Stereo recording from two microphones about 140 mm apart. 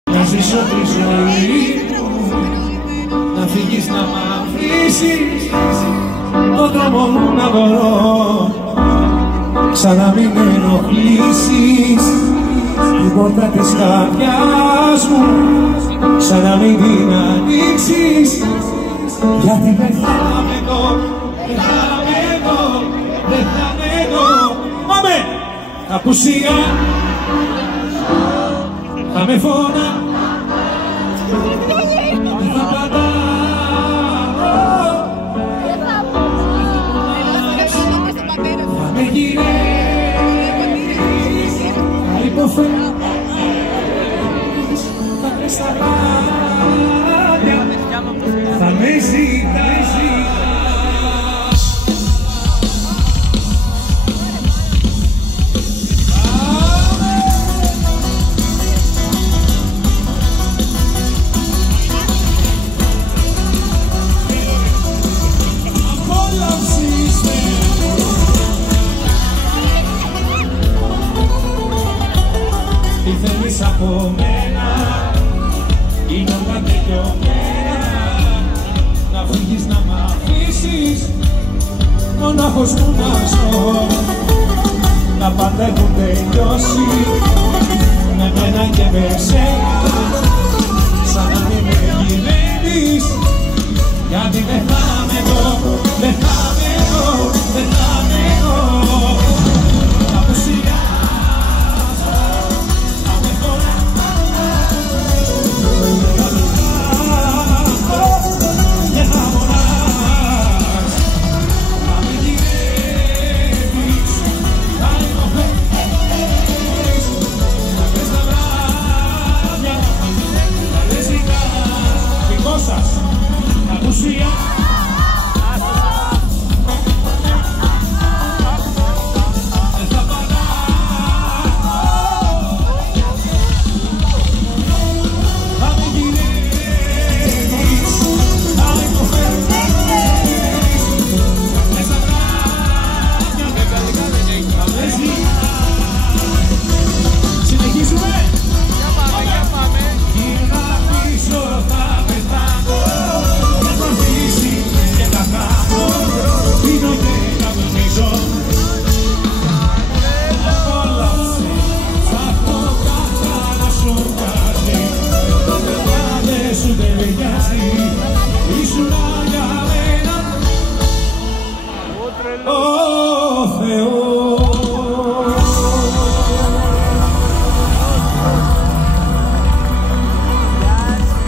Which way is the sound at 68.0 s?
25° left (ahead or behind).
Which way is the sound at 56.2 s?
10° left (ahead or behind).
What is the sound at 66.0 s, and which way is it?
Music, 25° left (ahead or behind).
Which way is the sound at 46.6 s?
55° right (ahead or behind).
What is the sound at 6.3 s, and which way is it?
Music, 15° left (ahead or behind).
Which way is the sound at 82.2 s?
10° left (ahead or behind).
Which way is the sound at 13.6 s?
5° left (ahead or behind).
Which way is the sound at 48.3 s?
90° right.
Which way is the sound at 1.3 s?
90° right.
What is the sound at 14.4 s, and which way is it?
Music, 15° right (ahead or behind).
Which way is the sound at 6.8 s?
30° left (ahead or behind).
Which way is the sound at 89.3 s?
Centre (ahead or behind).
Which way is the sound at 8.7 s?
10° left (ahead or behind).